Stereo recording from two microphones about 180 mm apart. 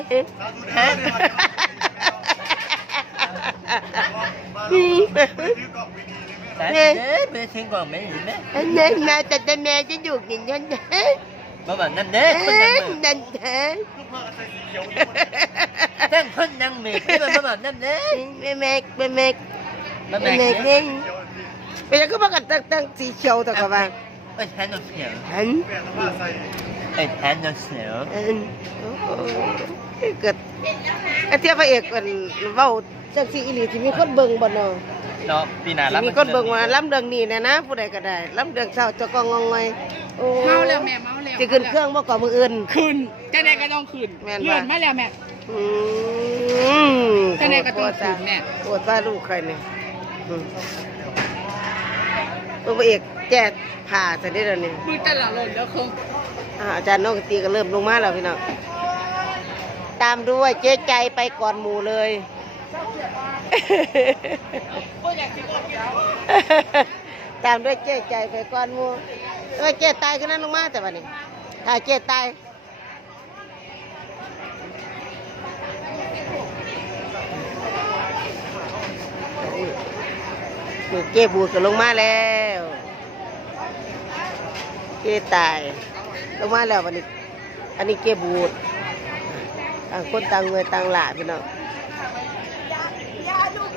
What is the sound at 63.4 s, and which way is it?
A woman's voice, centre (ahead or behind).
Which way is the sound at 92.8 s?
20° left (ahead or behind).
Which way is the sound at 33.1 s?
25° right (ahead or behind).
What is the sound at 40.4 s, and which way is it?
Speech, 65° right (ahead or behind).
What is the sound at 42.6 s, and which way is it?
A man's voice, 40° right (ahead or behind).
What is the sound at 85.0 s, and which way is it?
Speech, centre (ahead or behind).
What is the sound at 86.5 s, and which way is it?
A woman's voice, 20° right (ahead or behind).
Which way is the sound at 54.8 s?
60° right (ahead or behind).